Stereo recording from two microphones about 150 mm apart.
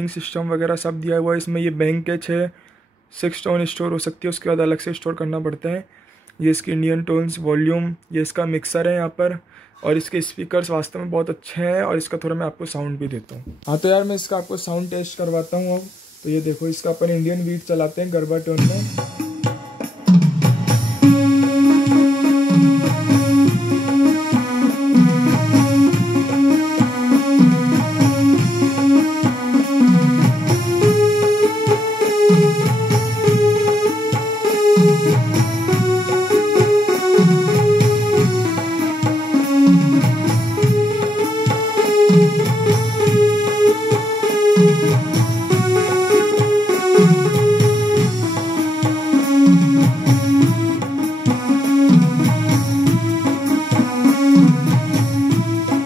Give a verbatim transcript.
System वगैरह सब दिया हुआ है इसमें। ये बैंक के छः सिक्स टोन स्टोर हो सकती है, उसके बाद अलग से स्टोर करना पड़ता है। ये इसकी इंडियन टोन्स, वॉल्यूम, ये इसका मिक्सर है यहाँ पर, और इसके स्पीकर्स वास्तव में बहुत अच्छे हैं। और इसका थोड़ा मैं आपको साउंड भी देता हूँ। हाँ तो यार मैं इसका आपको साउंड टेस्ट करवाता हूँ अब। तो ये देखो, इसका अपन इंडियन बीट चलाते हैं गरबा टोन में।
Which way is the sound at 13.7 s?
35° left (ahead or behind).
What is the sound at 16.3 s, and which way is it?
Speech, 55° left (ahead or behind).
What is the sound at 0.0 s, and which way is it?
Speech, 10° left (ahead or behind).